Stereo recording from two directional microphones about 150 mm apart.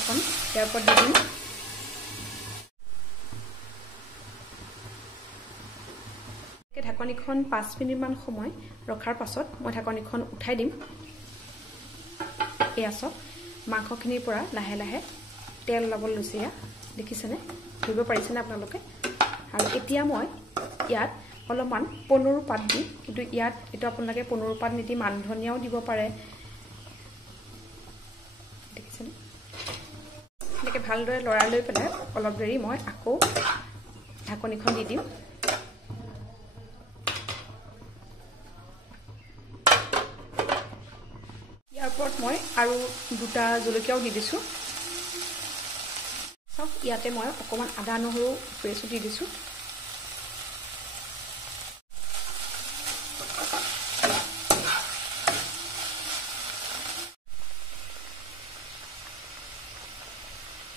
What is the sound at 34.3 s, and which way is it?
Speech, 5° left (ahead or behind).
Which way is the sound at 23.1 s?
10° left (ahead or behind).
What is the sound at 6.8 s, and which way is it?
A woman's voice, 10° left (ahead or behind).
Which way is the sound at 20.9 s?
10° left (ahead or behind).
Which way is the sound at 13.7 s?
15° left (ahead or behind).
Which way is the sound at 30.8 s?
5° left (ahead or behind).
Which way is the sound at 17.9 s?
15° left (ahead or behind).